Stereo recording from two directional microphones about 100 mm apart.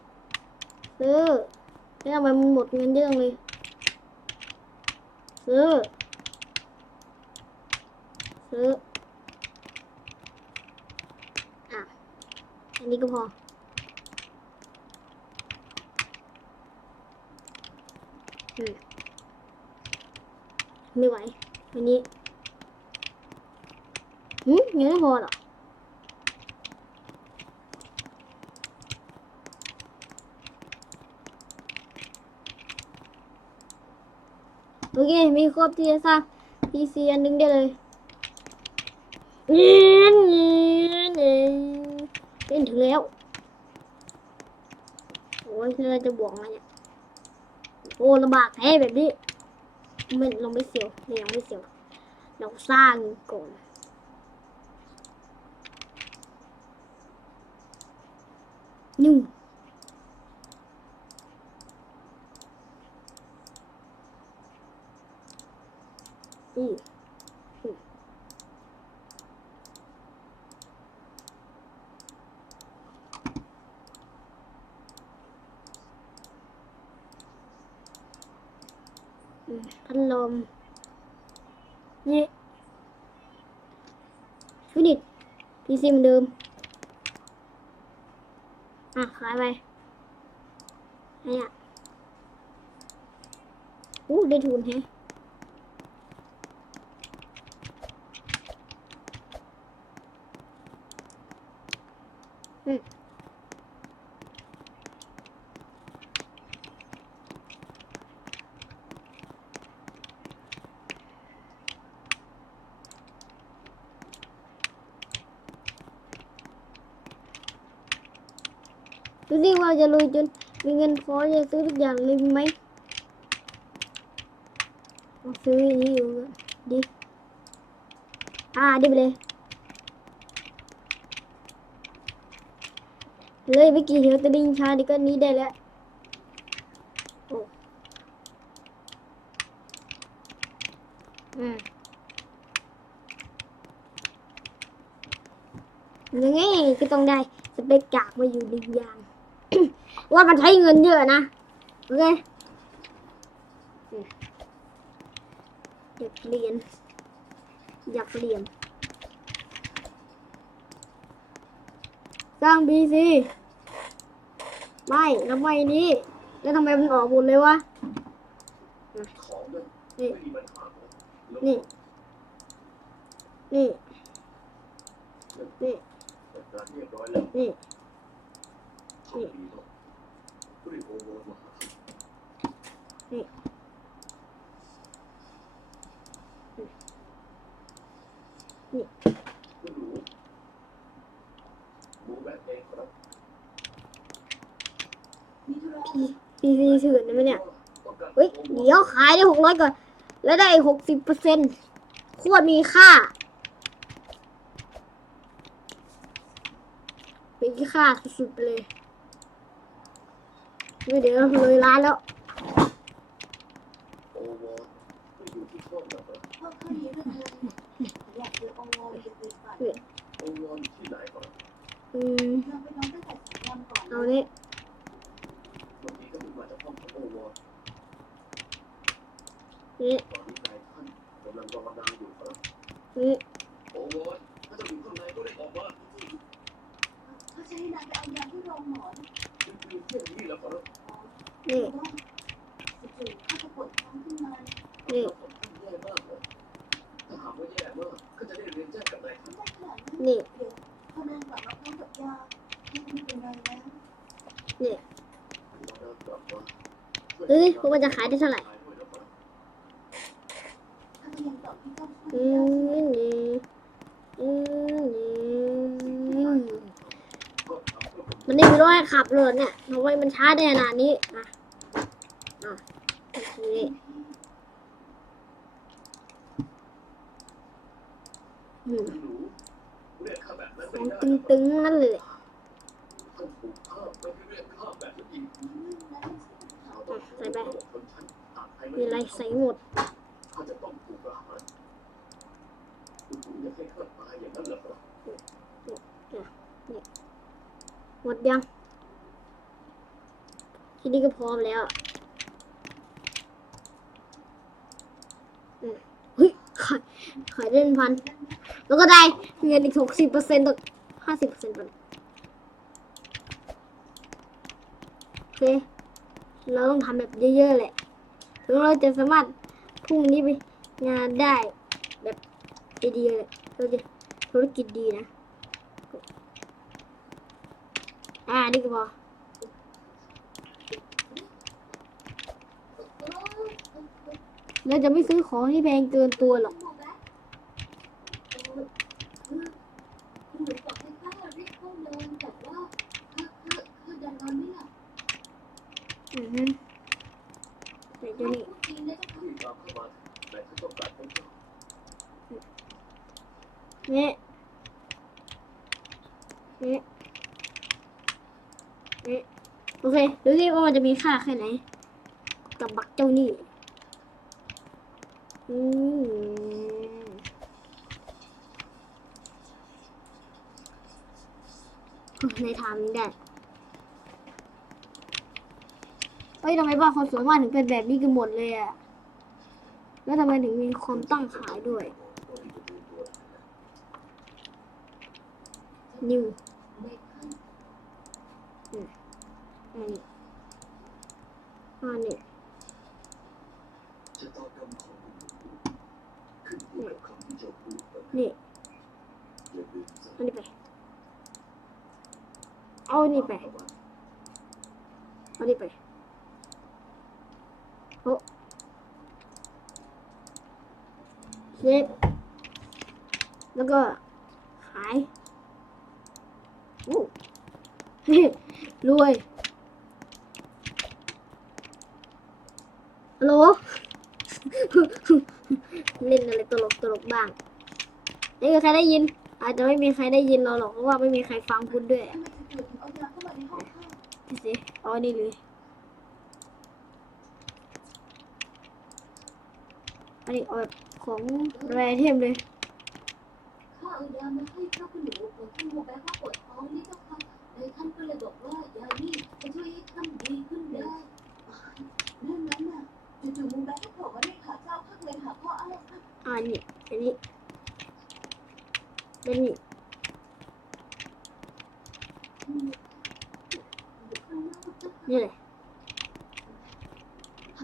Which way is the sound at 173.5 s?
Centre (ahead or behind).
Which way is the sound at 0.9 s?
5° right (ahead or behind).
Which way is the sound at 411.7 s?
Centre (ahead or behind).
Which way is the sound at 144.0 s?
15° left (ahead or behind).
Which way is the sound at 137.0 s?
5° left (ahead or behind).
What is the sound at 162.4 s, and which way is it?
A child's voice, centre (ahead or behind).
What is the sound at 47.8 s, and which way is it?
A woman's voice, centre (ahead or behind).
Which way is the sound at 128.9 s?
5° right (ahead or behind).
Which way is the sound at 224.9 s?
Centre (ahead or behind).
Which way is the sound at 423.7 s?
15° left (ahead or behind).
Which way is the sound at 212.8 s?
20° left (ahead or behind).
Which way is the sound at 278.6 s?
Centre (ahead or behind).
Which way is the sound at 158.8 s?
5° left (ahead or behind).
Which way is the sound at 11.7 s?
5° right (ahead or behind).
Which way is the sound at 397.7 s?
Centre (ahead or behind).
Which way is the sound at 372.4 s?
Centre (ahead or behind).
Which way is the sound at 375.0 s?
15° left (ahead or behind).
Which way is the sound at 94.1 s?
Centre (ahead or behind).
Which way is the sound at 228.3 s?
Centre (ahead or behind).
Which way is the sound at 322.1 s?
Centre (ahead or behind).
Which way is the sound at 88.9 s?
Centre (ahead or behind).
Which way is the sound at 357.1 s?
10° left (ahead or behind).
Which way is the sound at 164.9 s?
Centre (ahead or behind).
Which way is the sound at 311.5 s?
Centre (ahead or behind).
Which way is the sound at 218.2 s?
15° left (ahead or behind).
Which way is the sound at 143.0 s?
15° left (ahead or behind).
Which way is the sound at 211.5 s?
Centre (ahead or behind).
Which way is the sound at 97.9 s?
20° left (ahead or behind).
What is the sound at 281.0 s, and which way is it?
Speech, centre (ahead or behind).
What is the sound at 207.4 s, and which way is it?
A child's voice, centre (ahead or behind).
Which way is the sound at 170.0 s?
5° left (ahead or behind).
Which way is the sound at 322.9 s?
Centre (ahead or behind).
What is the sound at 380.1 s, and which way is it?
A woman's voice, 5° right (ahead or behind).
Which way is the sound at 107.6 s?
Centre (ahead or behind).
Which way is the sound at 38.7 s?
15° left (ahead or behind).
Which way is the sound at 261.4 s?
Centre (ahead or behind).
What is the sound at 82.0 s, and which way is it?
Speech, 5° right (ahead or behind).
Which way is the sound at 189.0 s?
10° left (ahead or behind).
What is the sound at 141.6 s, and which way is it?
Typing, 10° left (ahead or behind).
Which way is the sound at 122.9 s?
10° left (ahead or behind).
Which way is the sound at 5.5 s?
5° right (ahead or behind).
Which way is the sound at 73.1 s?
30° right (ahead or behind).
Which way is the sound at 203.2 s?
15° left (ahead or behind).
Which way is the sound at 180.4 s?
30° right (ahead or behind).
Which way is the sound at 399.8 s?
5° left (ahead or behind).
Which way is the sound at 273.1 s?
5° right (ahead or behind).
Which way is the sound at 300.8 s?
5° right (ahead or behind).